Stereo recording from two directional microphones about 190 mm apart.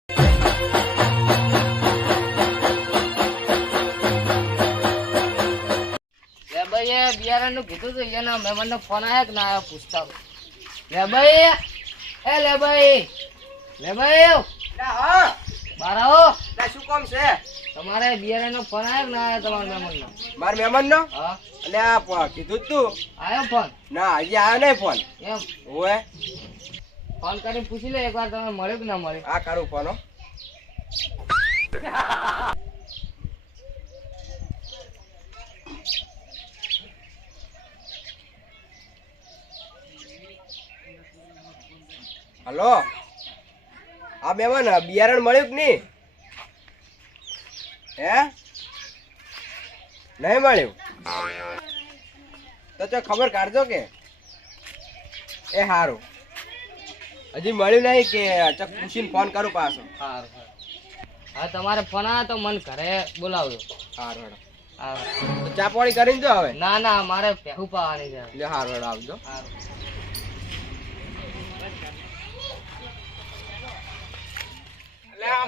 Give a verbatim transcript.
બિયારણ નું કીધું તો એના મહેમાન નો ફોન આવ્યા કે ના આવ્યા પૂછતા લે ભાઈ એ લે ભાઈ લે ભાઈ બાર આવો શું કામ છે તમારે બિયારણ નો ફોન આવ્યો કે ના આવ્યા તમારા મહેમાન નો મારા મહેમાન નો હા એટલે આ કીધું તું આવ્યો ફોન ના હજી આવ્યો નહીં ફોન એમ હોય ફોન કરીને પૂછી લે એકવાર તમે મળ્યો કે ના મળ્યો આ કરું ફોન હલો હા મહેમાન બિયારણ મળ્યું કે નહીં હે નહીં મળ્યું તો ચો ખબર કાઢજો કે એ સારું હજી મળ્યું નહીં કે ચક પૂછીને ફોન કરું પાછો સારું હા તમારે ફોન આવ્યો તો મને ઘરે બોલાવ્યો સારું સારું ચા પાણી કરીને જો હવે ના ના મારે પહેવું પાવાની છે એટલે સારું આવજો સારું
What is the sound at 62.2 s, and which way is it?
Speech, 35° left (ahead or behind).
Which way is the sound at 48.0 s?
15° left (ahead or behind).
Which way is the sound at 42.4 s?
Centre (ahead or behind).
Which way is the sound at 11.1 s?
25° left (ahead or behind).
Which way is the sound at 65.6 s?
5° right (ahead or behind).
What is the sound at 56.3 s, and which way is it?
Music, 10° left (ahead or behind).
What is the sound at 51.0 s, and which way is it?
Boing, centre (ahead or behind).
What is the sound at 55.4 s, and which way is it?
Speech, 15° left (ahead or behind).